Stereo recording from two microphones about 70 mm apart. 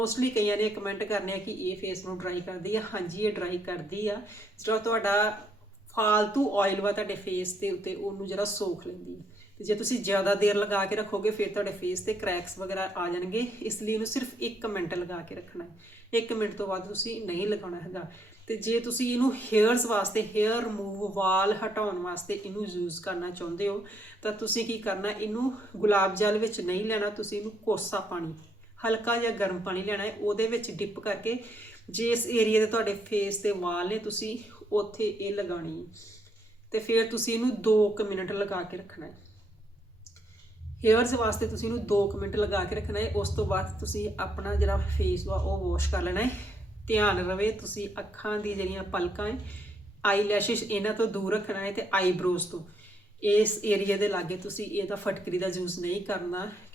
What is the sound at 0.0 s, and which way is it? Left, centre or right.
Speech, left.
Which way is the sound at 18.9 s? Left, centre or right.
Left.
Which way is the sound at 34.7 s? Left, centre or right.
Left.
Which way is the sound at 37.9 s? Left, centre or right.
Left.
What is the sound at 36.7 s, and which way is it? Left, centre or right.
Speech, left.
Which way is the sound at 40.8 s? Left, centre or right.
Left.